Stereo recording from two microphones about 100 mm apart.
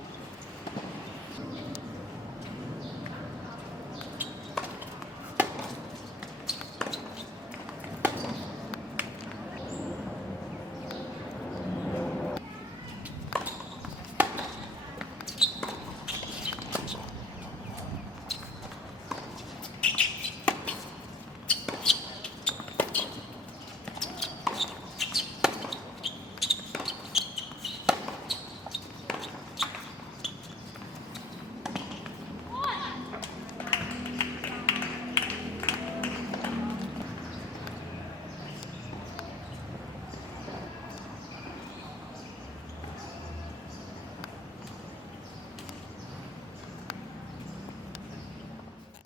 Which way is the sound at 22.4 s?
15° left (ahead or behind).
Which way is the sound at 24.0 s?
5° left (ahead or behind).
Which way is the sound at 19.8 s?
10° left (ahead or behind).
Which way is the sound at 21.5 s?
10° left (ahead or behind).